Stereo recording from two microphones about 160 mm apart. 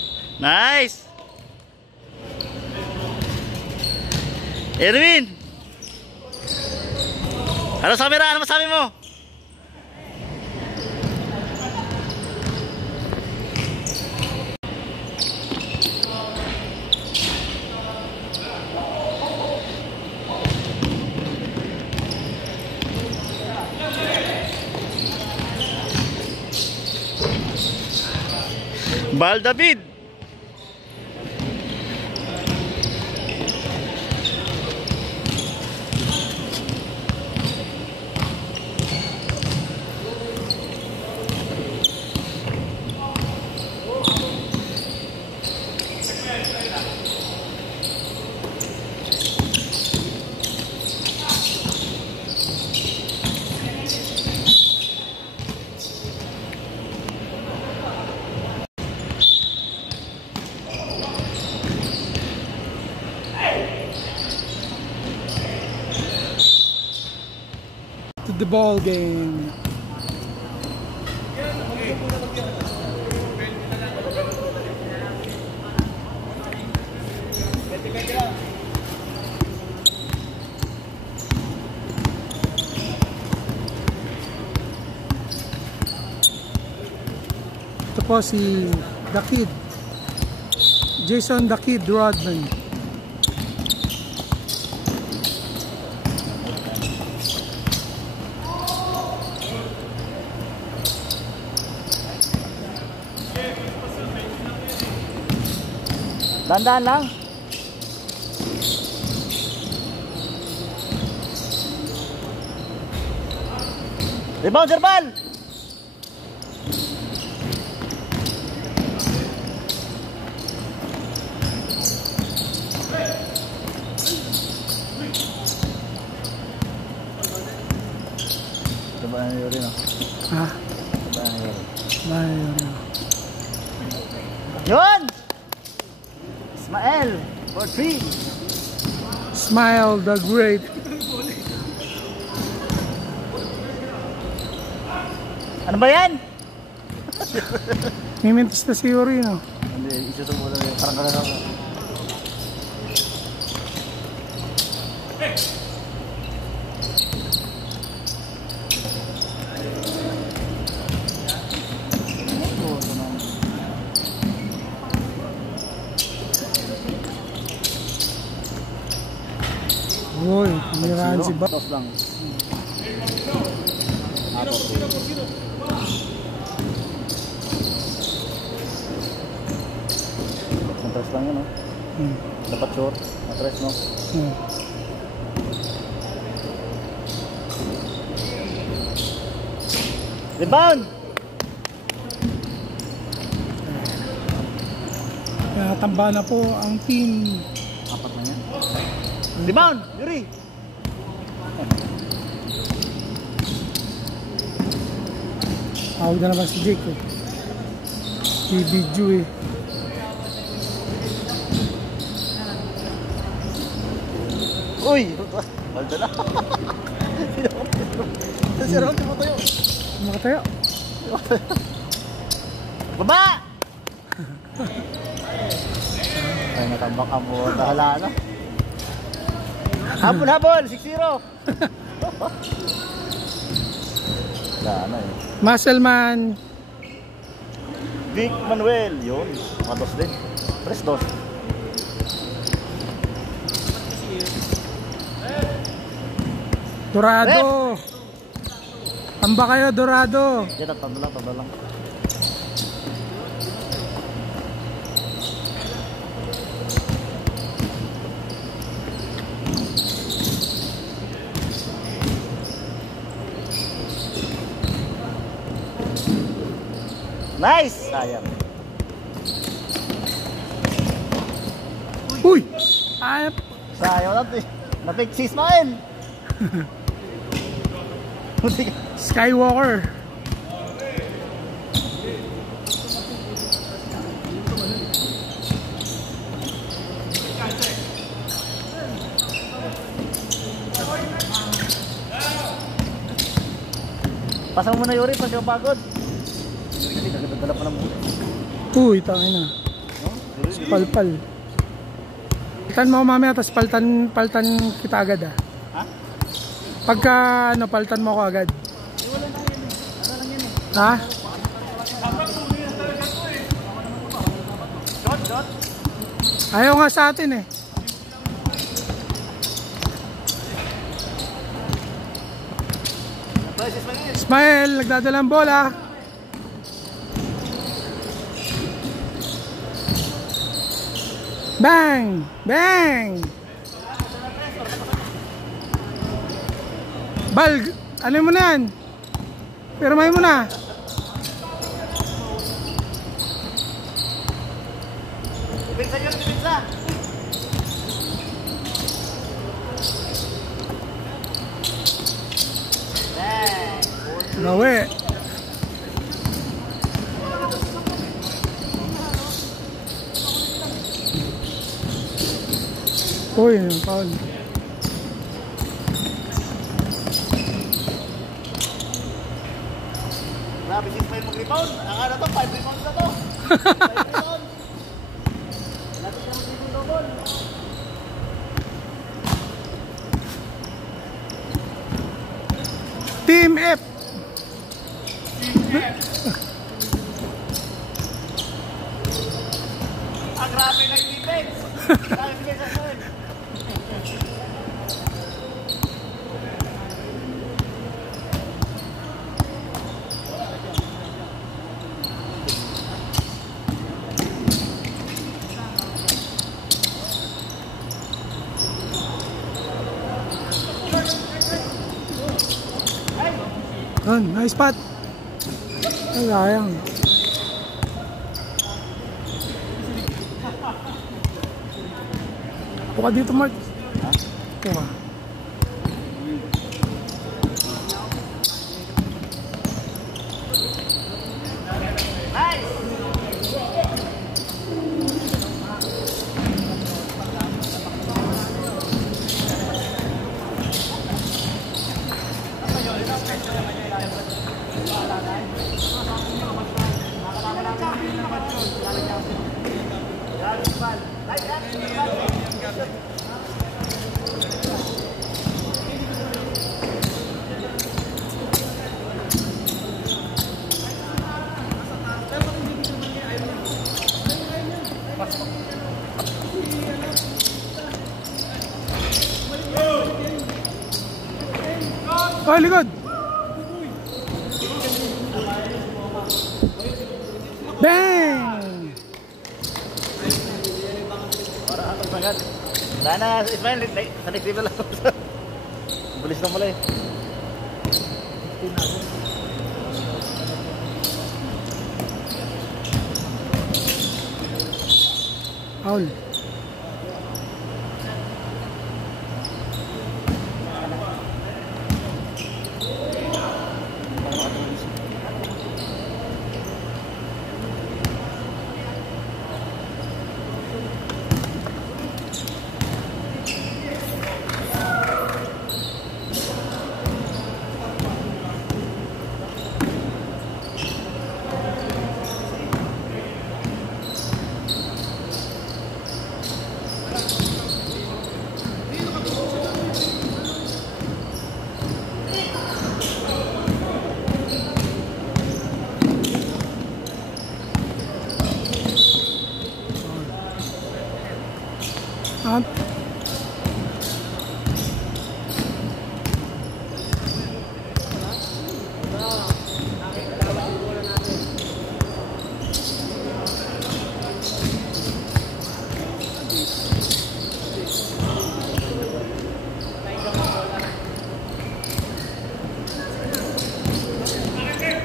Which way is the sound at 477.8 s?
25° right (ahead or behind).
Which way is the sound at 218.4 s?
Centre (ahead or behind).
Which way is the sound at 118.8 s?
5° right (ahead or behind).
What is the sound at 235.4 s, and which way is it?
Speech, 10° right (ahead or behind).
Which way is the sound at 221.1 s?
30° right (ahead or behind).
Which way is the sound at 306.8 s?
10° right (ahead or behind).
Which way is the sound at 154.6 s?
Centre (ahead or behind).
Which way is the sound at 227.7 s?
25° right (ahead or behind).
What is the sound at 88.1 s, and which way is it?
Speech, 25° right (ahead or behind).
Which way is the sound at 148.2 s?
10° right (ahead or behind).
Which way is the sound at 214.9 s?
5° right (ahead or behind).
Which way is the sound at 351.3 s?
5° right (ahead or behind).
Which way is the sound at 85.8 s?
20° left (ahead or behind).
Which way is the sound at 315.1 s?
30° left (ahead or behind).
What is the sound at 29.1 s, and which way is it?
Speech, 15° left (ahead or behind).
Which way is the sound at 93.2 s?
25° left (ahead or behind).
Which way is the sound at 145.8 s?
Centre (ahead or behind).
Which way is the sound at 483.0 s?
5° left (ahead or behind).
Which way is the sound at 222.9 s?
25° right (ahead or behind).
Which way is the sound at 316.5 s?
10° right (ahead or behind).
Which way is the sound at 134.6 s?
20° right (ahead or behind).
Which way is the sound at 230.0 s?
20° right (ahead or behind).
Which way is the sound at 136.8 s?
20° right (ahead or behind).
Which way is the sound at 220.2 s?
10° right (ahead or behind).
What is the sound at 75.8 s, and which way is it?
Basketball bounce, 10° right (ahead or behind).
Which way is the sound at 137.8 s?
15° right (ahead or behind).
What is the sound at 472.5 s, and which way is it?
Speech, 10° right (ahead or behind).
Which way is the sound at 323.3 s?
Centre (ahead or behind).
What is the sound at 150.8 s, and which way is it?
Speech, 20° right (ahead or behind).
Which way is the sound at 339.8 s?
5° right (ahead or behind).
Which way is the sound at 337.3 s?
Centre (ahead or behind).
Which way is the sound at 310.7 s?
10° right (ahead or behind).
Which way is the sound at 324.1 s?
5° right (ahead or behind).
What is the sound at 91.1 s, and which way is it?
Speech, 20° right (ahead or behind).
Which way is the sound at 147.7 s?
Centre (ahead or behind).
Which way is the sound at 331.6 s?
5° left (ahead or behind).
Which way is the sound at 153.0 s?
5° right (ahead or behind).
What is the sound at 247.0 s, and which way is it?
Speech, 10° right (ahead or behind).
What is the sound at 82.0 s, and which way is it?
Basketball bounce, 5° right (ahead or behind).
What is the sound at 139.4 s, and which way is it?
Speech, 10° right (ahead or behind).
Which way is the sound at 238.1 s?
Centre (ahead or behind).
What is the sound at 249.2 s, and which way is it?
Speech, 15° right (ahead or behind).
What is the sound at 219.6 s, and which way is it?
Basketball bounce, 30° right (ahead or behind).